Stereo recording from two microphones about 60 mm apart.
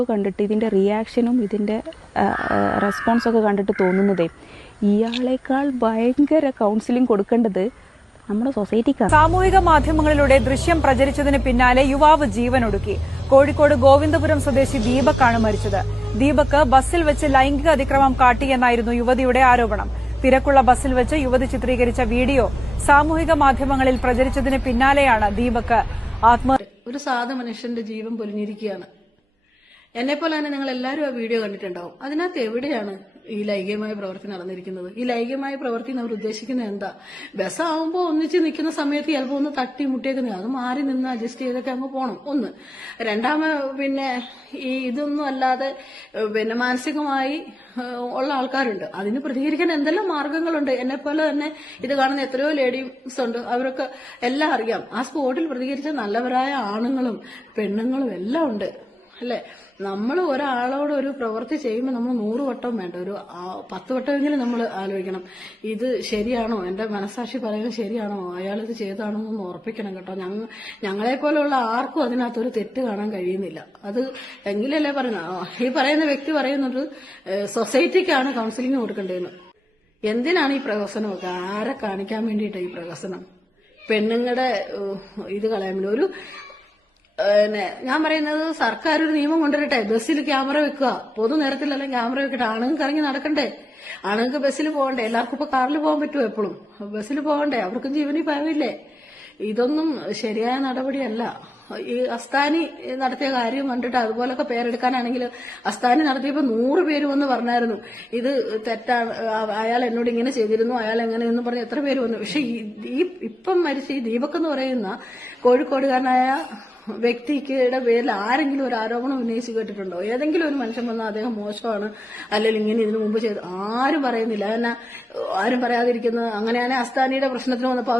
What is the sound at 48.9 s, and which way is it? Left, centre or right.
A woman's voice, right.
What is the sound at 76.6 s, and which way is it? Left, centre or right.
A woman's voice, centre.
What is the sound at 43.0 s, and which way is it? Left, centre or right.
A woman's voice, centre.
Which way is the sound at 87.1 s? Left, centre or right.
Right.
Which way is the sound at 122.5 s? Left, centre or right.
Right.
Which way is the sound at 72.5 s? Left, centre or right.
Centre.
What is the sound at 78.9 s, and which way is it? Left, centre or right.
Speech, right.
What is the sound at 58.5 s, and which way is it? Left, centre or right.
A woman's voice, right.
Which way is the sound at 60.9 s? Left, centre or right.
Centre.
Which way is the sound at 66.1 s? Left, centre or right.
Centre.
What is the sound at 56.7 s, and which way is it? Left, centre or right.
A woman's voice, right.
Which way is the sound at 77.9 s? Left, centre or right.
Centre.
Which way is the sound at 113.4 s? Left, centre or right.
Right.